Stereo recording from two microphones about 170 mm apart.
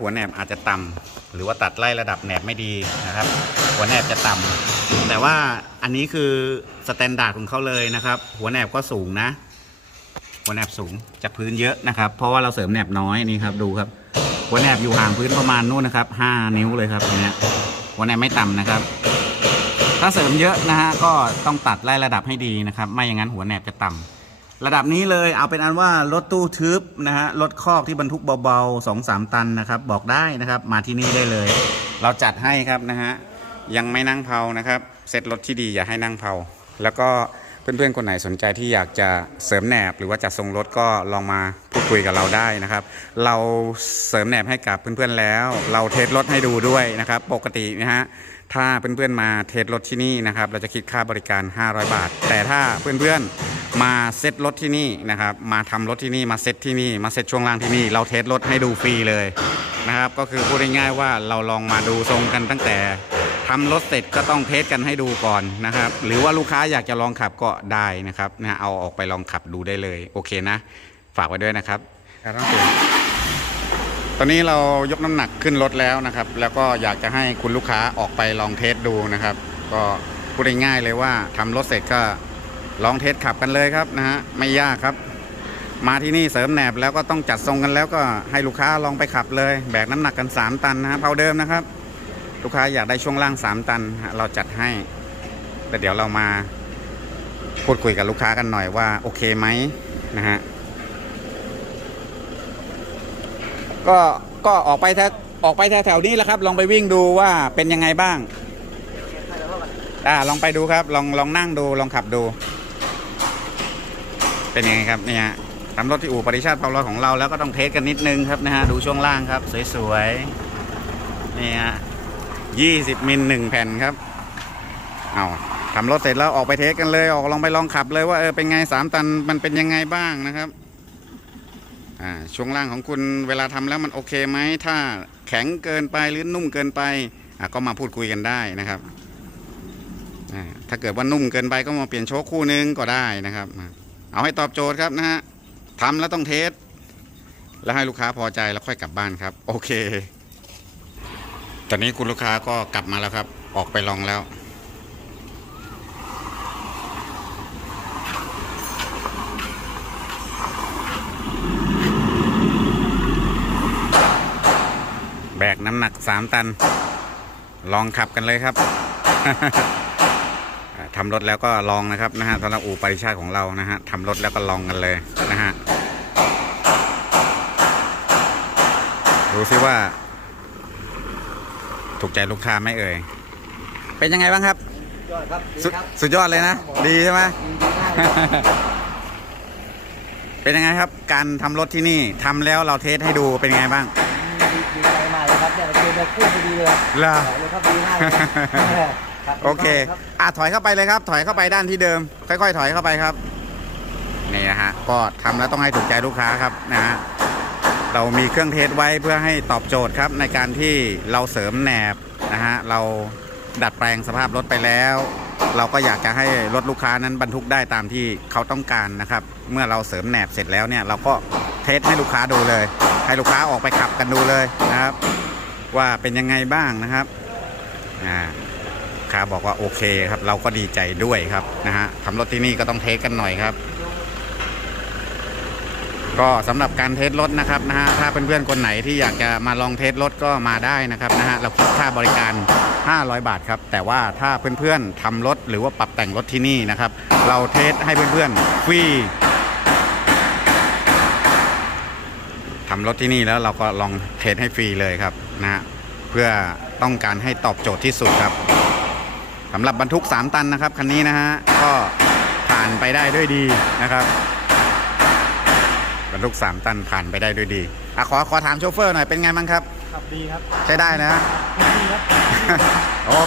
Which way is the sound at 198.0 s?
10° right (ahead or behind).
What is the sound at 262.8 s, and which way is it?
Speech, 10° right (ahead or behind).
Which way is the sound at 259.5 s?
5° right (ahead or behind).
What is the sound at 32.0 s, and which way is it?
A man's voice, 15° right (ahead or behind).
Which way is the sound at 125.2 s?
10° right (ahead or behind).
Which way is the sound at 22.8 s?
10° right (ahead or behind).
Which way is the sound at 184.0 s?
25° right (ahead or behind).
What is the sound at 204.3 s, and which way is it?
Speech, 15° right (ahead or behind).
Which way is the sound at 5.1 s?
Centre (ahead or behind).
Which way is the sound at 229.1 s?
15° right (ahead or behind).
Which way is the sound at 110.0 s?
10° right (ahead or behind).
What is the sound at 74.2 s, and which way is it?
Speech, centre (ahead or behind).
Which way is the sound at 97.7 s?
20° right (ahead or behind).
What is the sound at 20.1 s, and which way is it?
Speech, 10° right (ahead or behind).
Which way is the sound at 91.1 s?
10° right (ahead or behind).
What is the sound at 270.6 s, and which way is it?
Speech, 20° right (ahead or behind).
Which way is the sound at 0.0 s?
10° right (ahead or behind).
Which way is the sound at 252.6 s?
10° right (ahead or behind).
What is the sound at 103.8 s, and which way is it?
Speech, 25° right (ahead or behind).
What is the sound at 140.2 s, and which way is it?
Speech, 5° right (ahead or behind).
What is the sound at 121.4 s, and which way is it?
Speech, 5° right (ahead or behind).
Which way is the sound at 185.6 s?
20° right (ahead or behind).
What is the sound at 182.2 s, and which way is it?
Speech, 10° right (ahead or behind).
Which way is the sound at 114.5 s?
10° right (ahead or behind).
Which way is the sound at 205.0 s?
25° right (ahead or behind).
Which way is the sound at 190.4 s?
15° right (ahead or behind).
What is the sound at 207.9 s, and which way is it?
A man's voice, 15° right (ahead or behind).